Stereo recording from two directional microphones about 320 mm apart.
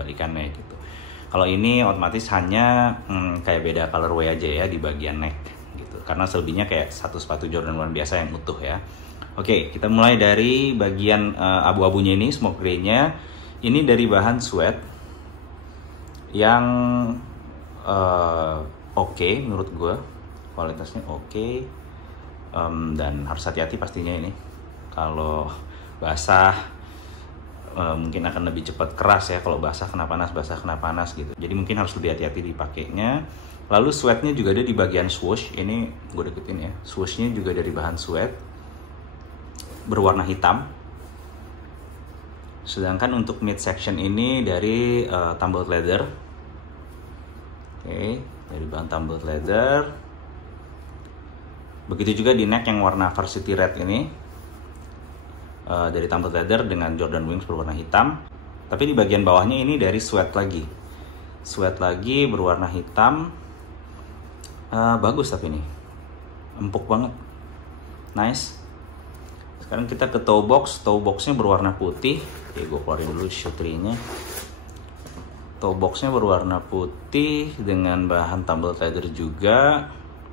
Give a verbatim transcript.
ikannya gitu. Kalau ini otomatis hanya hmm, kayak beda colorway aja ya di bagian neck gitu. Karena selebihnya kayak satu sepatu Jordan one biasa yang utuh ya. Oke, kita mulai dari bagian uh, abu-abunya ini, smoke gray-nya. Ini dari bahan suede yang uh, oke okay, menurut gue, kualitasnya oke. Okay. Um, dan harus hati-hati pastinya ini. Kalau basah uh, mungkin akan lebih cepat keras ya. Kalau basah kena panas, basah kena panas gitu. Jadi mungkin harus lebih hati-hati dipakainya. Lalu suede-nya juga ada di bagian swoosh. Ini gue deketin ya. Swoosh-nya juga dari bahan suede, berwarna hitam. Sedangkan untuk midsection ini dari uh, tumbled leather. Oke, okay, dari bahan tumbled leather. Begitu juga di neck yang warna varsity red ini, uh, dari tumbled leather dengan Jordan wings berwarna hitam. Tapi di bagian bawahnya ini dari suede lagi, suede lagi berwarna hitam. Uh, bagus tapi ini empuk banget, nice. Sekarang kita ke toe box. Toe boxnya berwarna putih. Oke, gue keluarin dulu shoe-nya. Toe boxnya berwarna putih dengan bahan tumbled leather juga.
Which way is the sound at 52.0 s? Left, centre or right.
Centre.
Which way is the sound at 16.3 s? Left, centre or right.
Centre.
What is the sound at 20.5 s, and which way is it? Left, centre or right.
Speech, centre.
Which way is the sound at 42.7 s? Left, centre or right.
Centre.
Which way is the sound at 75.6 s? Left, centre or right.
Centre.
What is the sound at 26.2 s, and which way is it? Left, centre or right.
Speech, centre.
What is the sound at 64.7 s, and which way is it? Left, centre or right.
Speech, centre.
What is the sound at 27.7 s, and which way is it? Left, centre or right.
Speech, centre.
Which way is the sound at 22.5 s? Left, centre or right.
Centre.